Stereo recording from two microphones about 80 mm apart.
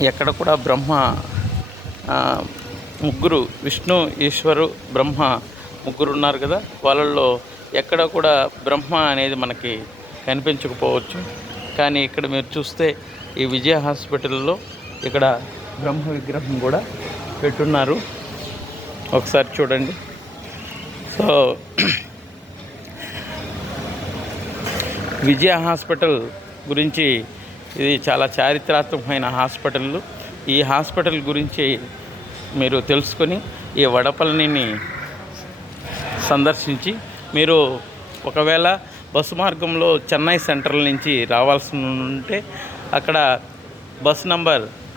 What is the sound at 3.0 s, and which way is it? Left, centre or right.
A man's voice, right.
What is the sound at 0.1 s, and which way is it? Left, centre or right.
Speech, right.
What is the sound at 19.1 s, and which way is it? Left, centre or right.
Speech, right.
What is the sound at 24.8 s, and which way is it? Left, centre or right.
Speech, right.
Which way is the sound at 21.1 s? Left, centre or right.
Right.